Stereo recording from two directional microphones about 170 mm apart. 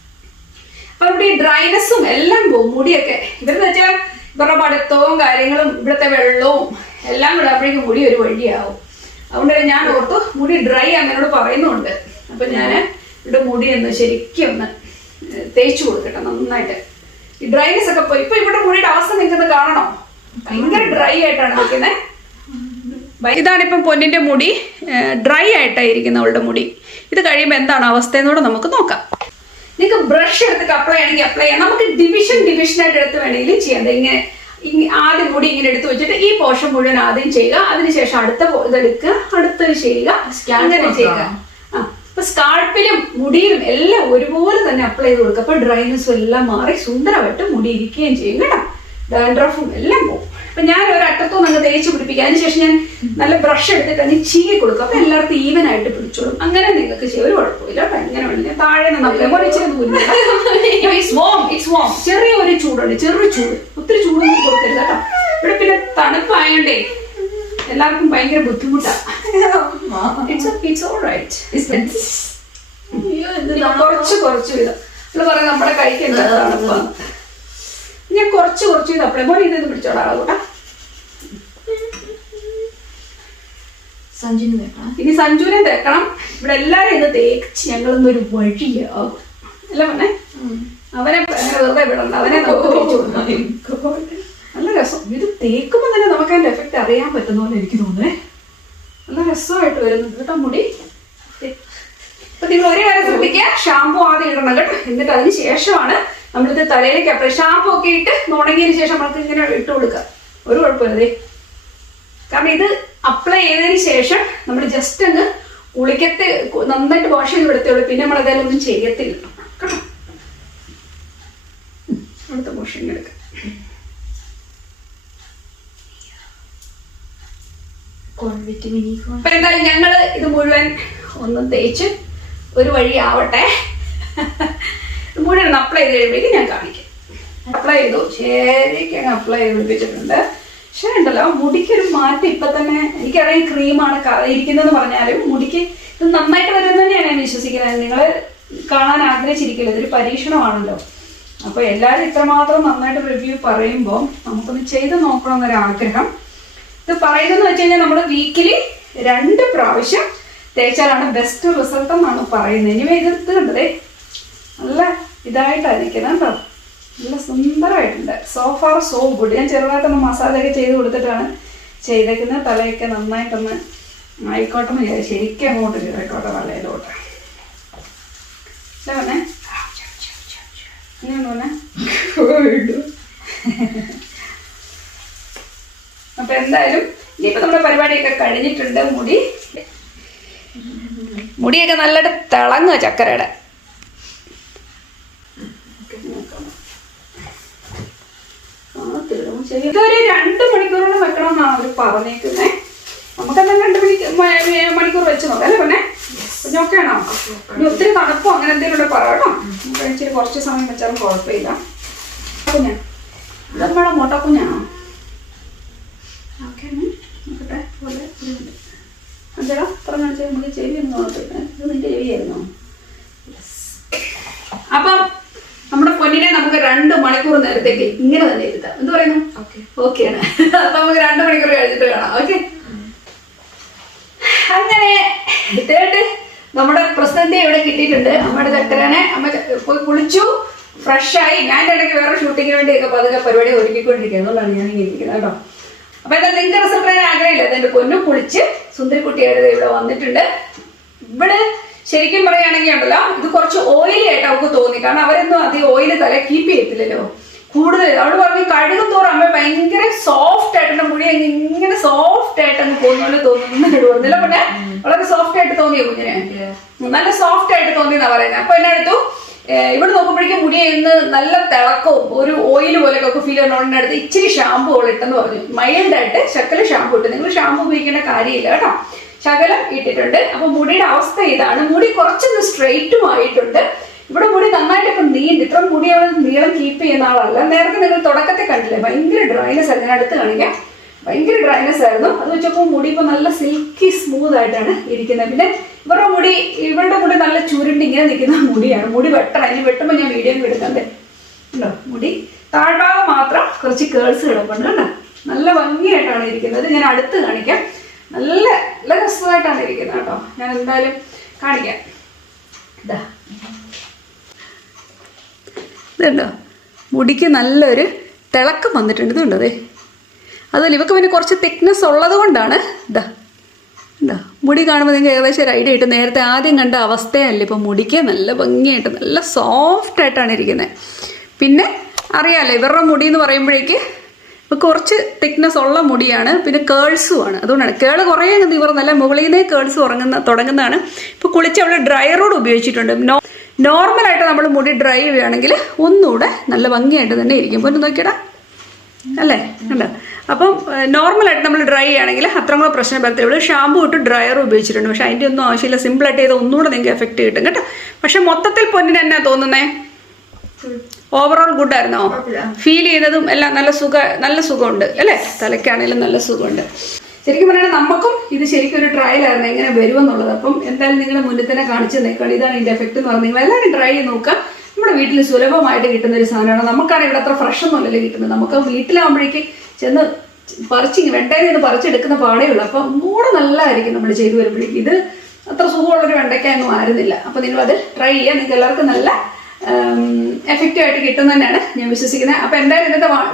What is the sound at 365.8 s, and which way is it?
A woman's voice, 35° left (ahead or behind).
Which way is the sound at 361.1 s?
5° left (ahead or behind).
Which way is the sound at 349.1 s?
15° left (ahead or behind).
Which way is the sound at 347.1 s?
20° left (ahead or behind).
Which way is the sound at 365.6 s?
10° left (ahead or behind).